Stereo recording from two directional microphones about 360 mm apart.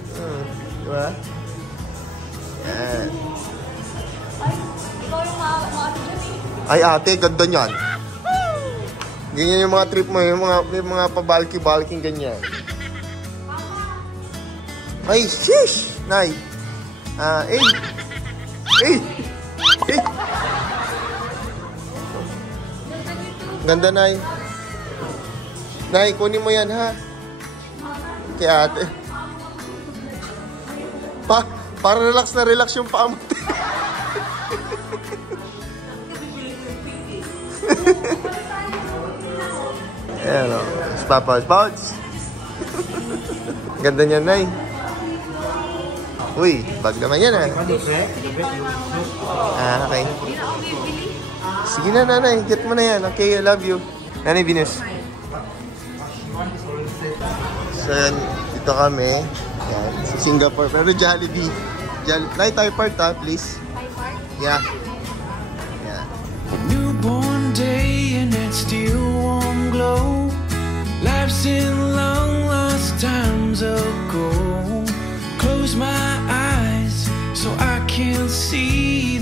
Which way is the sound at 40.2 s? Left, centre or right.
Centre.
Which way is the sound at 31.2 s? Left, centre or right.
Centre.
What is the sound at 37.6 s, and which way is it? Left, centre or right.
Music, centre.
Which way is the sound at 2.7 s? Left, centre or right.
Centre.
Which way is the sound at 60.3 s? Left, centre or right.
Centre.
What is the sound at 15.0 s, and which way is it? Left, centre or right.
A man's voice, centre.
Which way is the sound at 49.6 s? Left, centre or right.
Centre.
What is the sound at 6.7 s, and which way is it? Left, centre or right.
A man's voice, centre.